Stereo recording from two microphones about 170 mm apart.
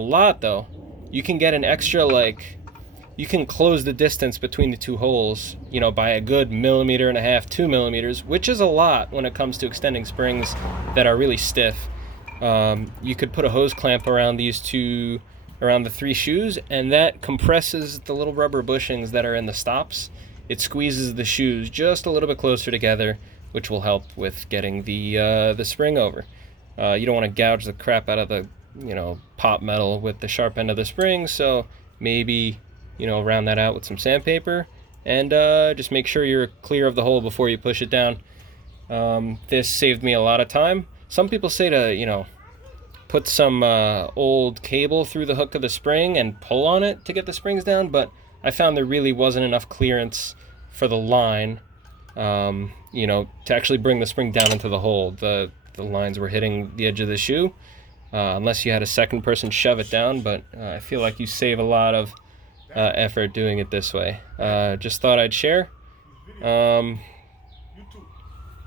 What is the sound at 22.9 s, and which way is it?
Speech, 55° right (ahead or behind).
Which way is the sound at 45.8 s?
45° right (ahead or behind).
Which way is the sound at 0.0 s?
50° right (ahead or behind).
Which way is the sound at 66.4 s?
60° right (ahead or behind).